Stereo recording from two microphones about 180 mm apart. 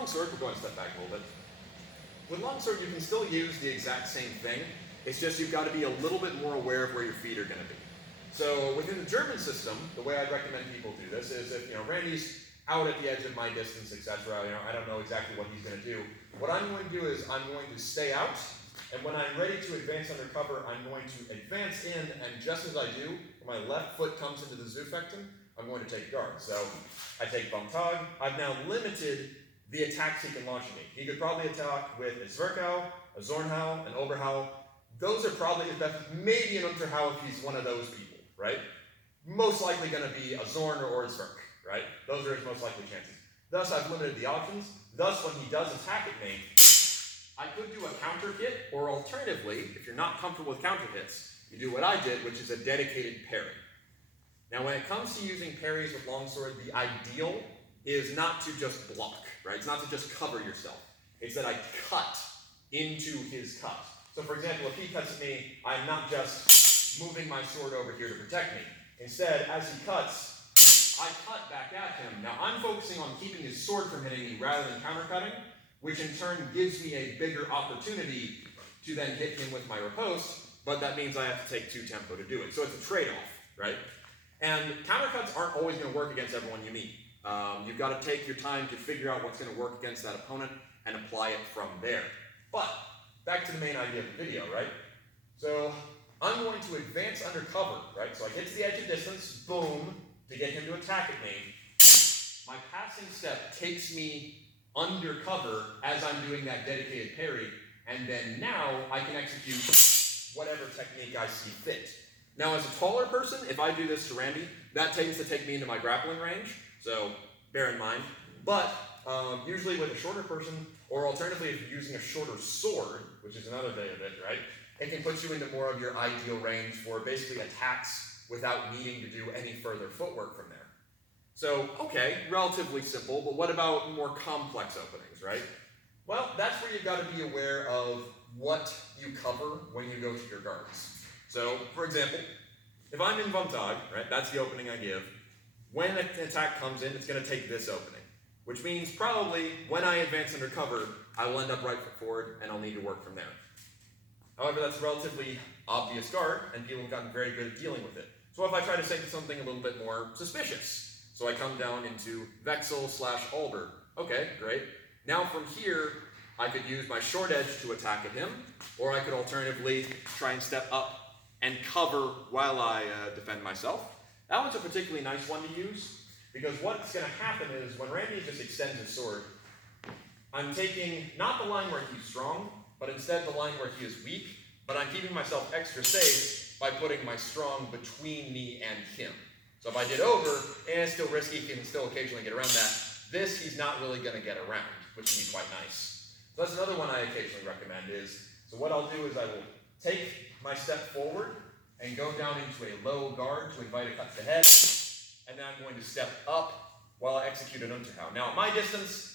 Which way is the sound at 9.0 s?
15° left (ahead or behind).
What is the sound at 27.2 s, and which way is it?
A man's voice, 10° left (ahead or behind).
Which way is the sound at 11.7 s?
20° left (ahead or behind).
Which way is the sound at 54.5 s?
10° left (ahead or behind).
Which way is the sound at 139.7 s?
20° left (ahead or behind).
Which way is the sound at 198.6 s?
20° left (ahead or behind).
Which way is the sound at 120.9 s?
15° left (ahead or behind).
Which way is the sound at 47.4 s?
10° left (ahead or behind).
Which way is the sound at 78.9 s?
10° left (ahead or behind).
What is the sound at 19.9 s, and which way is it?
A man's voice, 25° left (ahead or behind).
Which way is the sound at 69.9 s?
15° left (ahead or behind).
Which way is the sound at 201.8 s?
10° left (ahead or behind).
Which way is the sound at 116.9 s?
10° left (ahead or behind).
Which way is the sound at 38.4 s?
15° left (ahead or behind).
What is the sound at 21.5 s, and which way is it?
A man's voice, 25° left (ahead or behind).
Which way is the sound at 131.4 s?
10° left (ahead or behind).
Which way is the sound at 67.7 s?
15° left (ahead or behind).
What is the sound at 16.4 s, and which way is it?
A man's voice, 20° left (ahead or behind).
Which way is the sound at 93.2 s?
15° left (ahead or behind).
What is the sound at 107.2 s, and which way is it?
Speech, 10° left (ahead or behind).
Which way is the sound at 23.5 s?
25° left (ahead or behind).